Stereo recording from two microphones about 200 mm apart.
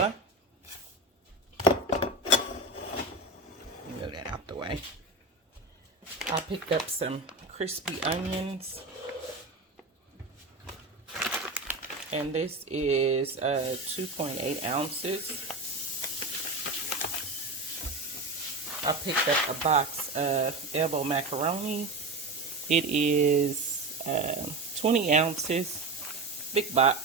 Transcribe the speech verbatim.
Move that out the way. I picked up some crispy onions. And this is uh, two point eight ounces. I picked up a box of elbow macaroni. It is uh, twenty ounces, big box.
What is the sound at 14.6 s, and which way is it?
Speech, 30° right (ahead or behind).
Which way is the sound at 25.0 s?
35° right (ahead or behind).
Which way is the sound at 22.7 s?
40° right (ahead or behind).